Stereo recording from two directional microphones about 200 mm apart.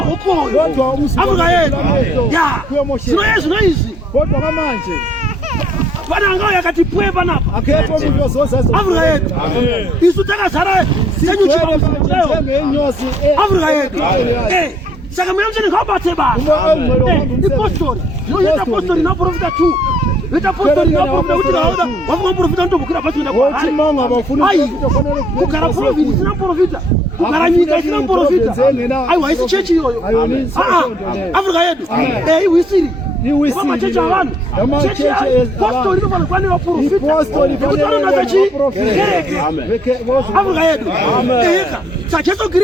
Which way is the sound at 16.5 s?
15° left (ahead or behind).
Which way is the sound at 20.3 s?
5° left (ahead or behind).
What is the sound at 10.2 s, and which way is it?
A man's voice, 5° left (ahead or behind).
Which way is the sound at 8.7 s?
Centre (ahead or behind).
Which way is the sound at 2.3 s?
10° left (ahead or behind).